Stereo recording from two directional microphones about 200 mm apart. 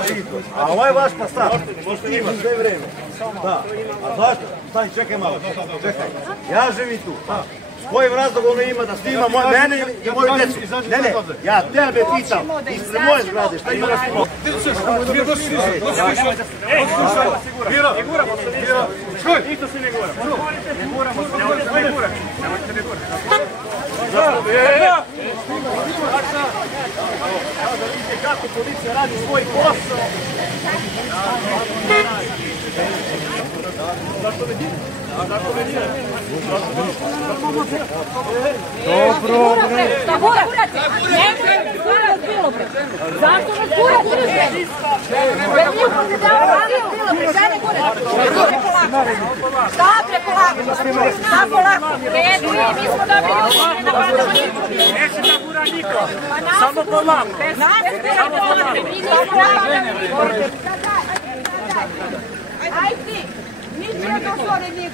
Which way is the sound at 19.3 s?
10° left (ahead or behind).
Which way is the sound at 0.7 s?
Centre (ahead or behind).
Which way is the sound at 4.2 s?
25° right (ahead or behind).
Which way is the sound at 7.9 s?
5° right (ahead or behind).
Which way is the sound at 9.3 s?
Centre (ahead or behind).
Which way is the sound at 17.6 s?
15° left (ahead or behind).